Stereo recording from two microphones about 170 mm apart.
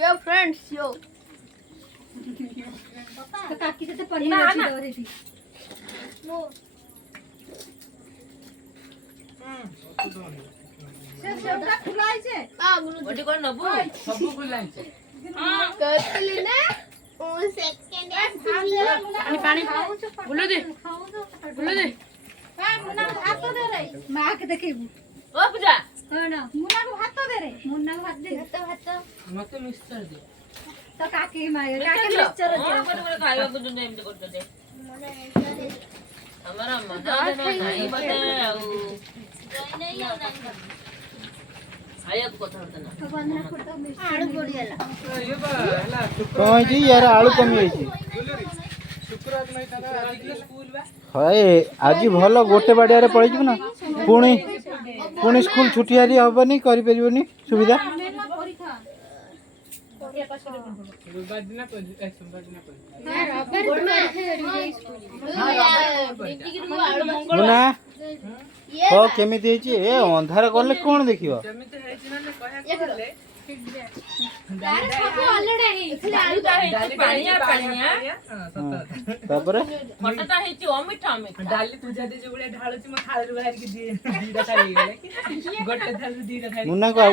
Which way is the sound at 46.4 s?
25° right (ahead or behind).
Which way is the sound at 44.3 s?
5° left (ahead or behind).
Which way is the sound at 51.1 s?
10° left (ahead or behind).